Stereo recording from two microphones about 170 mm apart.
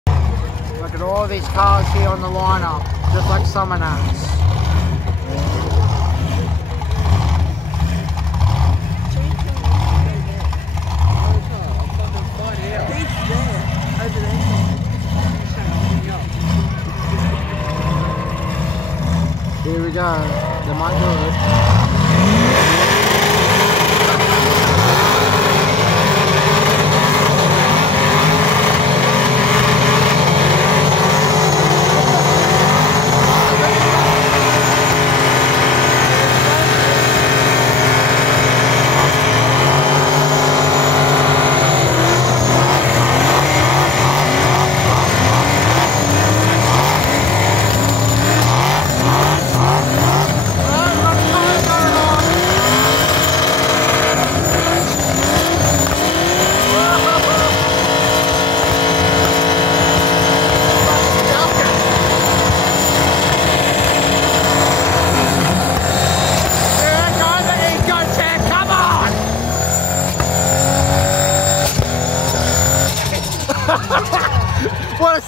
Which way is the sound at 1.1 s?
10° left (ahead or behind).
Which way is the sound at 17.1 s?
15° left (ahead or behind).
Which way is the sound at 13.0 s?
35° left (ahead or behind).